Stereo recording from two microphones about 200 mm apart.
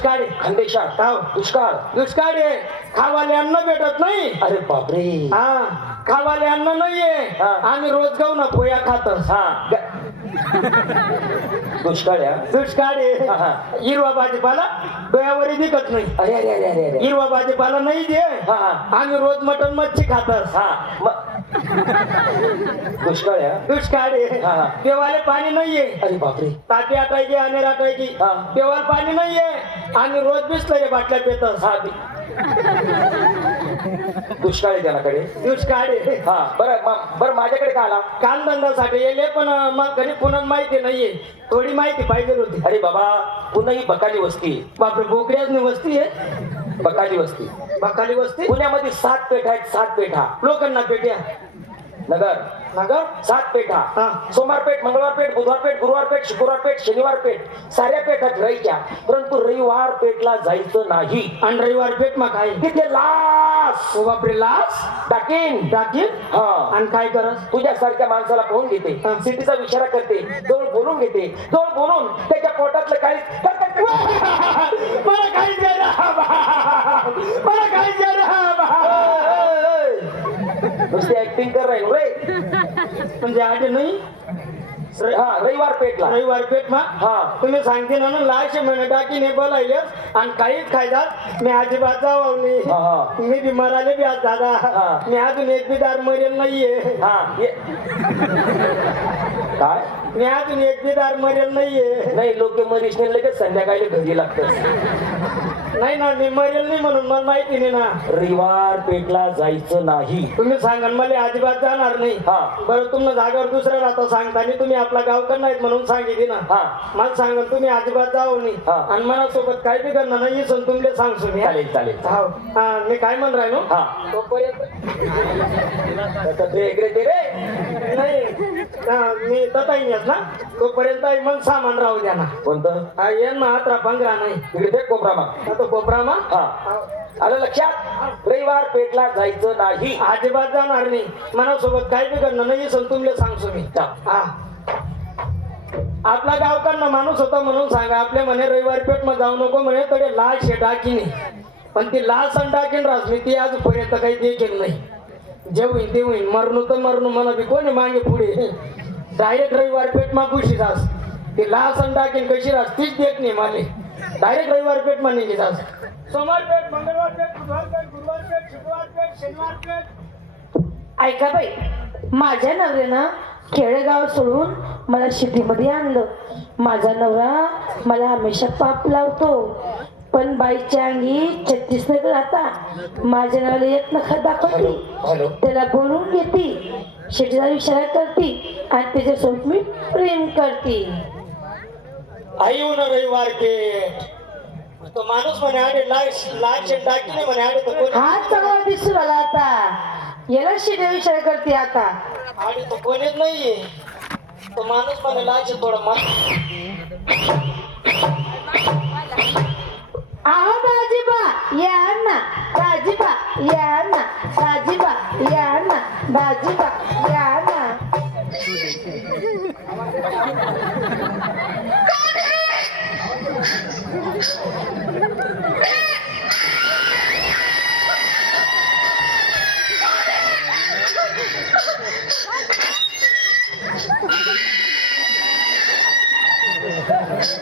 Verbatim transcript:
दुष्काळ अंधेशा ताव दुष्काळ दुष्काळ आहे खावाले अन्न भेटत नाही अरे बापरे हा खावाले अन्न नाहीये आम्ही रोज गाव ना पोया खातस हा दुष्काळ दुष्काळ हिरवा भाजीपाला डोळ्यावरी दिसत नाही अरे अरे अरे अरे हिरवा भाजीपाला नाही दे आम्ही रोज मटन मच्छी खातस हा दुष्काळ दुष्काळ देवाले पाणी नाहीये अरे बापरे ताटी आटायची आणि राटायची देवाला पाणी नाहीये आणि रोज बिसलरी बाटल्या पेतस हा दुष्काळ आहे त्याकडे दुष्काळ हा बरं बरं माझ्याकडे का आला काम धंद्यासाठी येले पण मग घरी पुन्हा माहिती नाहीये थोडी माहिती पाहिजे होती अरे बाबा पुन्हा ही बकाली वस्ती बापरे बोकड्याच वस्ती आहे बकाली वस्ती बकाली वस्ती पुण्यामध्ये सात पेठा आहेत सात पेठा लोकांना पेट्या नगर नगर सात पेठा सोमवारपेठ मंगळवारपेठ बुधवारपेठ गुरुवारपेठ शुक्रवारपेठ शनिवारपेठ साऱ्या पेठात राहायच्या परंतु रविवार पेठला जायचं नाही आणि रविवार पेठ मग काय तिथे लास बापरे लास टाकीन टाकीन हा आणि काय करस तुझ्यासारख्या माणसाला पाहून घेते सिटीचा विचार करते जवळ बोलून घेते जवळ बोलून त्याच्या पोटातलं काही मला काही मला काही नुसती ऍक्टिंग कर राहील रे म्हणजे आठ नाही हा रविवार पेठला रविवार पेठ मा हा तुम्ही सांगते ना लास्ट महिने टाकीने बोलायले आणि काहीच खायचात मी अजिबात जाऊ मी मी बिमार आले बी आज दादा मी अजून एक बिदार मरेल नाहीये हा काय मी अजून एक बिदार मरेल नाहीये नाही लोक मरीस नाही लगेच संध्याकाळी घरी लागतात नाही ना मी मरेल नाही म्हणून मला माहिती नाही ना रविवार पेठला जायचं नाही तुम्ही सांगा मला अजिबात जाणार नाही हा बरं तुम्हाला जागेवर दुसऱ्या राहता सांगताना तुम्ही आपला गावकर नाहीत म्हणून सांगितली ना हा मला सांगा तुम्ही अजिबात जाऊ नाही आणि मनासोबत काय बी करणार नाही सण तुमले सांगतो मी चालेल चालेल हा मी काय म्हण राहिलो हा तोपर्यंत नाही मी तताही येस ना तोपर्यंत मग सामान राहू द्या ना कोणतं हा येन ना हातरा पंधरा नाही तिकडे कोपरामा तो कोपरामा हा आलं लक्षात रविवार पेठला जायचं नाही अजिबात जाणार नाही मनासोबत काय बी करणार नाही सण तुमले सांगतो मी हा आपला गावकडनं माणूस होता म्हणून सांगा आपल्या म्हणे रविवार पेठ मध्ये जाऊ नको म्हणे तडे लाश हे टाकीने पण ती लाश आणि टाकीन रास मी ती आजपर्यंत काही देखील नाही जे होईन ते होईन मरणू तर मरणू म्हणा बी कोणी मागे पुढे डायरेक्ट रविवार पेठ मा खुशी रास ती लाश आणि टाकीन कशी रास तीच देत नाही माले डायरेक्ट रविवार पेठ मा निघे जास सोमवार पेठ मंगळवार पेठ बुधवार पेठ गुरुवार पेठ शुक्रवार पेठ शनिवार पेठ ऐका बाई माझ्या नवऱ्यानं खेडेगाव सोडून मला सिटीमध्ये आणलं माझा नवरा मला हमेशा पाप लावतो पण बाईच्या अंगी छत्तीस नगर राहता माझ्या नावाला एक नखर दाखवती त्याला बोलून घेती शेतीचा विचार करती आणि त्याच्यासोबत मी प्रेम करती आई उन रविवार पेठ तो माणूस म्हणे आडे लाश लाश टाकीने म्हणे आडे तो हात चांगला दिसू लागला आता याला शेतीचा विचार करते आता आणि तो कोणीच नाहीये तो माणूस म्हणे लाश थोडा मान आहो राजीबा या ना राजीबा या ना राजीबा या ना बाजीबा या ना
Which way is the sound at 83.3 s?
25° right (ahead or behind).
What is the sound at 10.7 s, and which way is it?
Speech, 60° right (ahead or behind).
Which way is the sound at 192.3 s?
25° right (ahead or behind).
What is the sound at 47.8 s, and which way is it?
A woman's voice, 25° right (ahead or behind).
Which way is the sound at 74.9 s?
25° right (ahead or behind).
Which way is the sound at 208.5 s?
25° right (ahead or behind).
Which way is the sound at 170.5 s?
25° right (ahead or behind).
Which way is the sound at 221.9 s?
25° right (ahead or behind).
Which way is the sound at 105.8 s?
25° right (ahead or behind).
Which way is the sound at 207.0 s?
25° right (ahead or behind).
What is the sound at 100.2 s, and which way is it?
A man's voice, 25° right (ahead or behind).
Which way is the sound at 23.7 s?
25° right (ahead or behind).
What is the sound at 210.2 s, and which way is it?
A woman's voice, 25° right (ahead or behind).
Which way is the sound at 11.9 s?
25° right (ahead or behind).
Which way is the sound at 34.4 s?
25° right (ahead or behind).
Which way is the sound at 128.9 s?
25° right (ahead or behind).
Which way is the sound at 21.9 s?
55° right (ahead or behind).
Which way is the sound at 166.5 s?
25° right (ahead or behind).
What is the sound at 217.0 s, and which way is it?
Music, 20° right (ahead or behind).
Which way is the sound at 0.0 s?
25° right (ahead or behind).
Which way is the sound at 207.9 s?
25° right (ahead or behind).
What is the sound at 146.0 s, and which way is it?
A man's voice, 25° right (ahead or behind).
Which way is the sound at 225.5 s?
25° right (ahead or behind).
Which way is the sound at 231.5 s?
25° right (ahead or behind).